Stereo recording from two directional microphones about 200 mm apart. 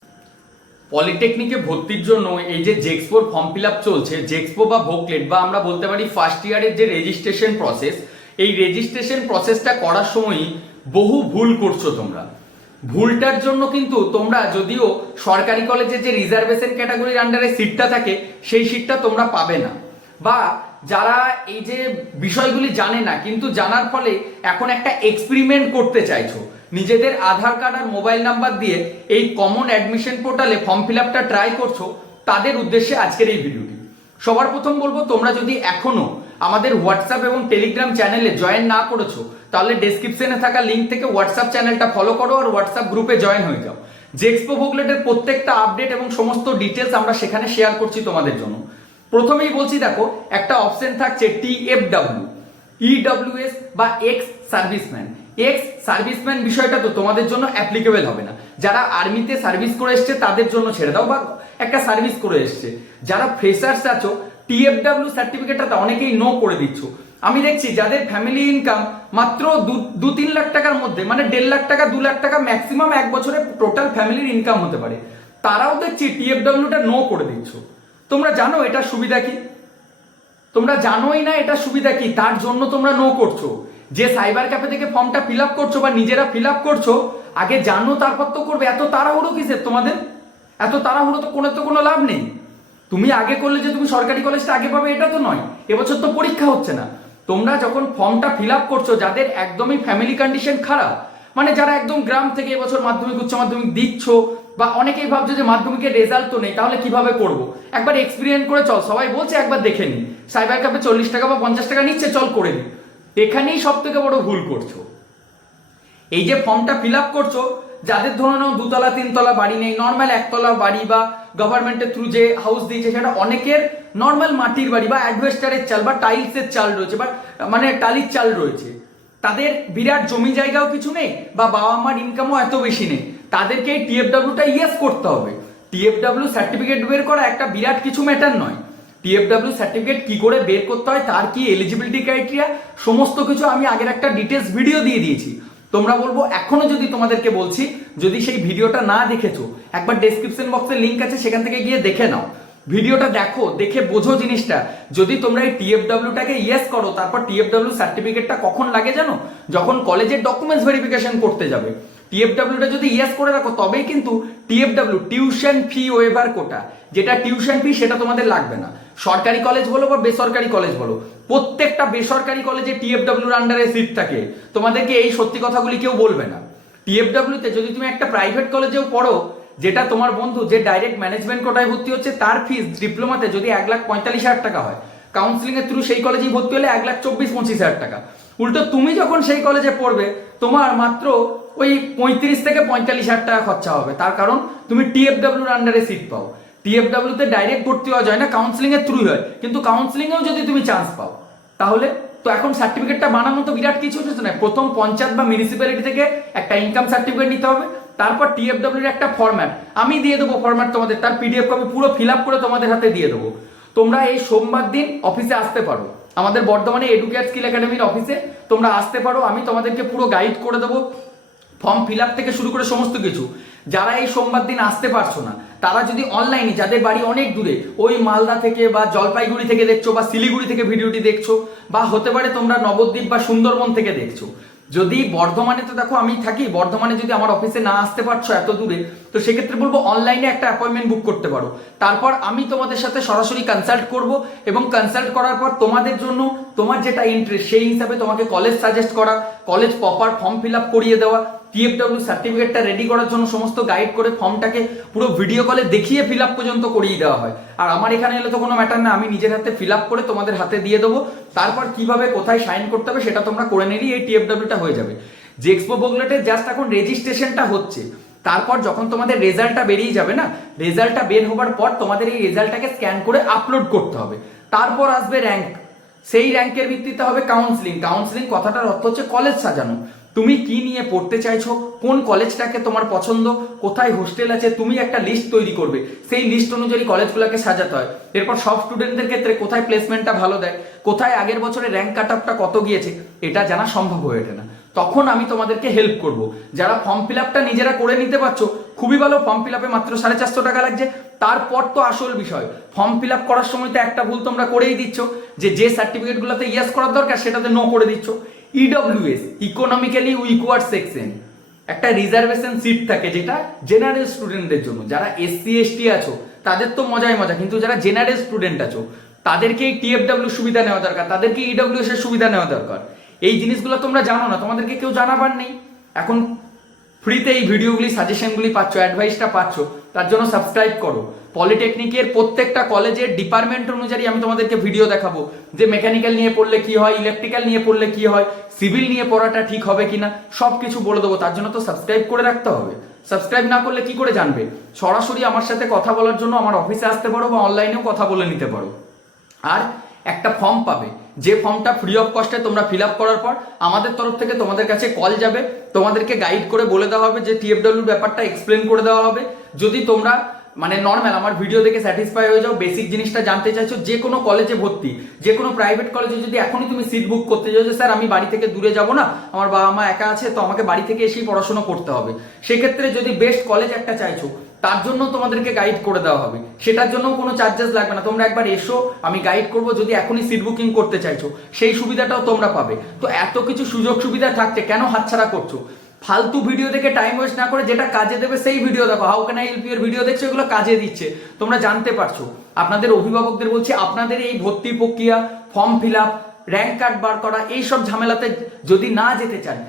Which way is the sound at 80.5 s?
5° left (ahead or behind).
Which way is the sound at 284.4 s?
5° left (ahead or behind).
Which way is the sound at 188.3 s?
5° left (ahead or behind).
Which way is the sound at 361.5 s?
5° left (ahead or behind).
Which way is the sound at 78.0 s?
5° left (ahead or behind).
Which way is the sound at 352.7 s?
5° left (ahead or behind).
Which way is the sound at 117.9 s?
10° left (ahead or behind).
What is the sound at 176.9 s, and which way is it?
Speech, 5° left (ahead or behind).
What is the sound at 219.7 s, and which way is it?
A man's voice, 5° left (ahead or behind).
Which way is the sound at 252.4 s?
5° left (ahead or behind).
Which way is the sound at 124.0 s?
5° left (ahead or behind).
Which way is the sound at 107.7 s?
5° left (ahead or behind).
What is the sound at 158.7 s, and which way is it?
A man's voice, 5° left (ahead or behind).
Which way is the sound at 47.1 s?
5° left (ahead or behind).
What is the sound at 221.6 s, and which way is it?
A man's voice, 5° left (ahead or behind).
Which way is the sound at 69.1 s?
5° left (ahead or behind).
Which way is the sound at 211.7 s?
10° left (ahead or behind).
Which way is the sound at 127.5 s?
10° left (ahead or behind).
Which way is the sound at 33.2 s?
5° left (ahead or behind).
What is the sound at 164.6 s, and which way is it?
Speech, 5° left (ahead or behind).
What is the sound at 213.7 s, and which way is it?
A man's voice, 10° left (ahead or behind).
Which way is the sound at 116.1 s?
5° left (ahead or behind).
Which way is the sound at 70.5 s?
5° left (ahead or behind).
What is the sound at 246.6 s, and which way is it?
Speech, 10° left (ahead or behind).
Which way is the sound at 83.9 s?
10° left (ahead or behind).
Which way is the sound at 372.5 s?
10° left (ahead or behind).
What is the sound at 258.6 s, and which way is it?
Speech, 5° left (ahead or behind).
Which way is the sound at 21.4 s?
10° left (ahead or behind).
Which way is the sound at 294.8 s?
5° left (ahead or behind).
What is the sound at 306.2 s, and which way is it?
Speech, 5° left (ahead or behind).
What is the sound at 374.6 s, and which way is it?
Speech, 10° left (ahead or behind).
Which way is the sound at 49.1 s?
5° left (ahead or behind).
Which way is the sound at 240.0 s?
5° left (ahead or behind).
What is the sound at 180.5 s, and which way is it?
Speech, 10° left (ahead or behind).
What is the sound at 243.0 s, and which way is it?
Speech, 5° left (ahead or behind).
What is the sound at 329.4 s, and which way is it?
Speech, 5° left (ahead or behind).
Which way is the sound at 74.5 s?
10° left (ahead or behind).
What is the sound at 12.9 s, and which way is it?
Speech, 5° left (ahead or behind).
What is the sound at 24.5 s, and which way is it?
A man's voice, 5° left (ahead or behind).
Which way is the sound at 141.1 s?
5° left (ahead or behind).